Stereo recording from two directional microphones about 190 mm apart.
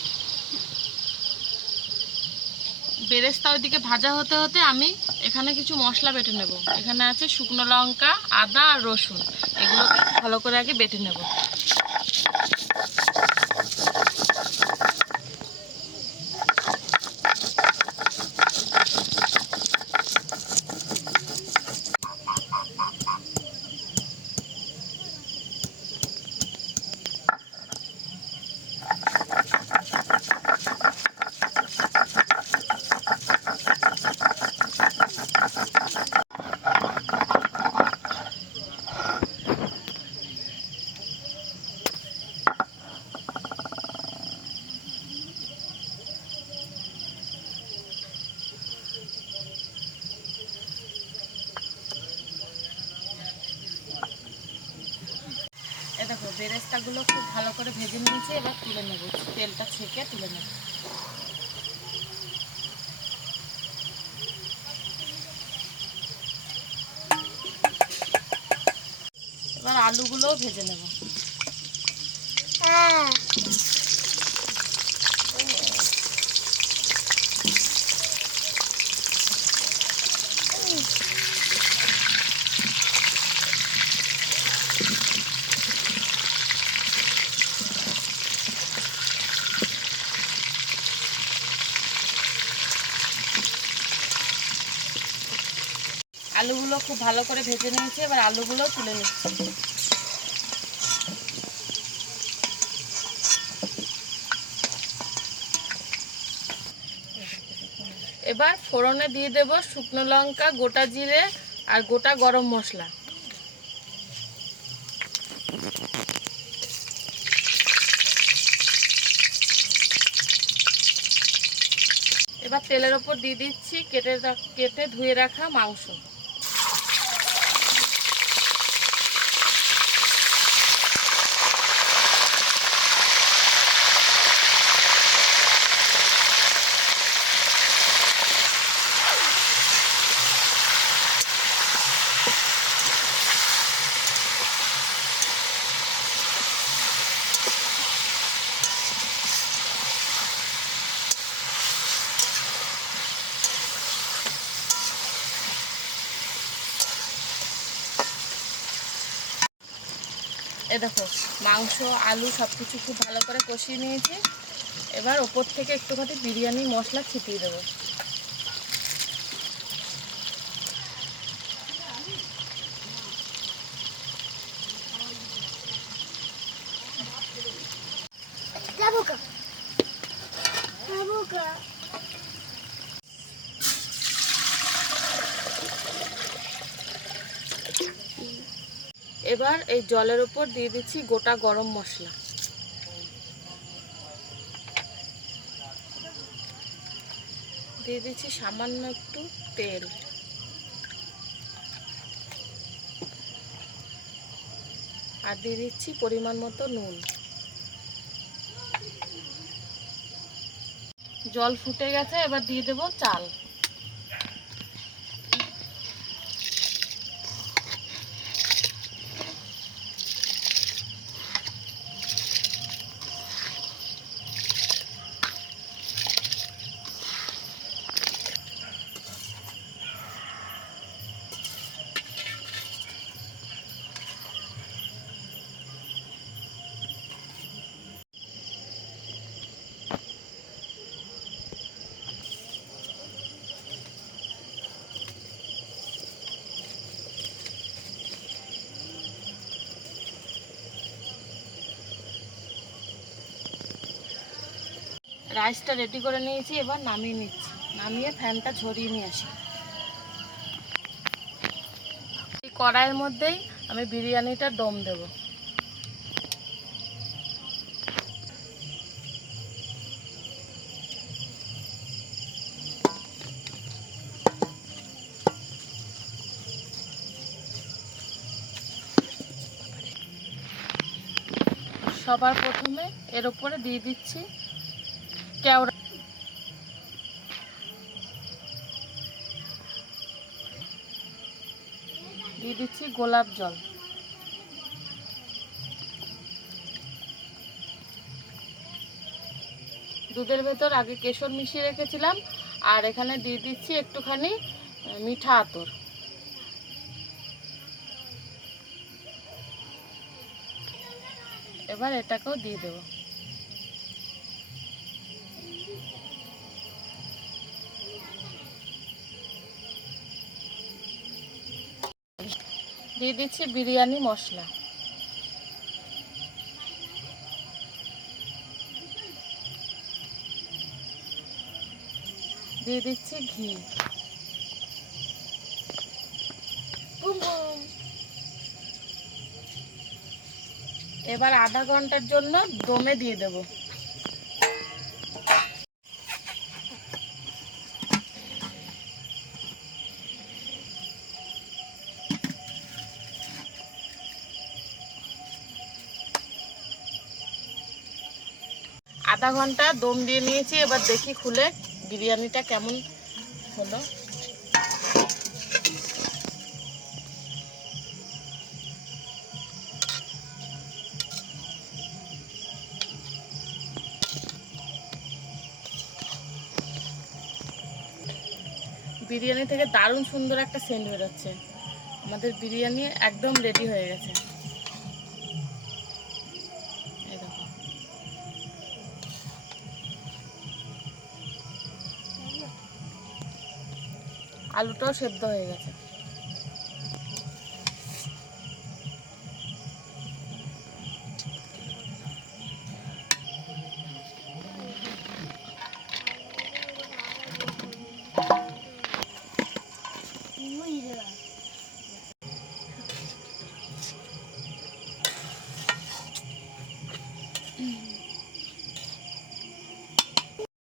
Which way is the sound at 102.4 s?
15° left (ahead or behind).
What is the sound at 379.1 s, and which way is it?
Speech, 45° left (ahead or behind).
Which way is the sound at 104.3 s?
15° left (ahead or behind).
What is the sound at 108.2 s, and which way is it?
Speech, 55° left (ahead or behind).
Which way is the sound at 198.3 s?
60° left (ahead or behind).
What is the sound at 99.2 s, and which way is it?
Chicken, 20° left (ahead or behind).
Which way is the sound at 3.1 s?
5° left (ahead or behind).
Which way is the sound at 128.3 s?
10° left (ahead or behind).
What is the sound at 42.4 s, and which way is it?
Chopping, 10° left (ahead or behind).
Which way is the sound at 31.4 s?
15° left (ahead or behind).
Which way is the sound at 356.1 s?
55° left (ahead or behind).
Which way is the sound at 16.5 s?
15° left (ahead or behind).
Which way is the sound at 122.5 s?
50° left (ahead or behind).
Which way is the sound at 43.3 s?
15° left (ahead or behind).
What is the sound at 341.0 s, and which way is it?
Speech, 40° left (ahead or behind).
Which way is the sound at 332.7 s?
15° left (ahead or behind).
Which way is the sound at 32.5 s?
15° left (ahead or behind).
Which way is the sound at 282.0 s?
25° left (ahead or behind).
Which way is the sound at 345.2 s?
45° left (ahead or behind).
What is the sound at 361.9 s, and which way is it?
Speech, 25° left (ahead or behind).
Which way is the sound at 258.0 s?
40° left (ahead or behind).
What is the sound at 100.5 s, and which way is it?
Music, 15° left (ahead or behind).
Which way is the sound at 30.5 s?
15° left (ahead or behind).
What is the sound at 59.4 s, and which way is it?
Speech, 40° left (ahead or behind).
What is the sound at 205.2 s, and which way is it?
Speech, 65° left (ahead or behind).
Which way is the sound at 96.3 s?
40° left (ahead or behind).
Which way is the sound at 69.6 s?
40° left (ahead or behind).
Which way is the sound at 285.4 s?
25° left (ahead or behind).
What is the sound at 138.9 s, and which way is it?
Rain, 15° left (ahead or behind).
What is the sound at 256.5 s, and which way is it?
Speech, 25° left (ahead or behind).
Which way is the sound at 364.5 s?
55° left (ahead or behind).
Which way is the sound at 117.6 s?
10° left (ahead or behind).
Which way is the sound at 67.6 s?
25° left (ahead or behind).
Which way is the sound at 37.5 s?
Centre (ahead or behind).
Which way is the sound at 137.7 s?
10° left (ahead or behind).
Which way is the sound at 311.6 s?
15° left (ahead or behind).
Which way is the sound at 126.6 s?
10° left (ahead or behind).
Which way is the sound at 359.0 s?
5° left (ahead or behind).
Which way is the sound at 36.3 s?
Centre (ahead or behind).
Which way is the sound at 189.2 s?
65° left (ahead or behind).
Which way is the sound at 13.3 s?
15° left (ahead or behind).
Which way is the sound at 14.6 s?
10° left (ahead or behind).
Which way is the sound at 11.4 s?
5° left (ahead or behind).